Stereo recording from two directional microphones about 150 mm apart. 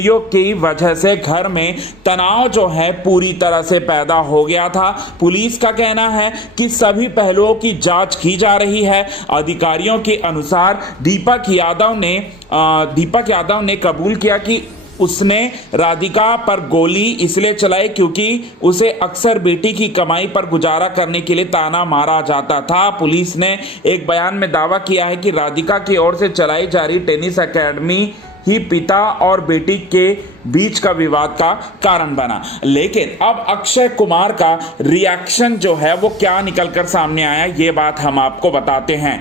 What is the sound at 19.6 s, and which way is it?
A man's voice, 35° left (ahead or behind).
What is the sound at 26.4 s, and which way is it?
A man's voice, 35° left (ahead or behind).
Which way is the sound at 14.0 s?
20° left (ahead or behind).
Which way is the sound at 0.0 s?
20° left (ahead or behind).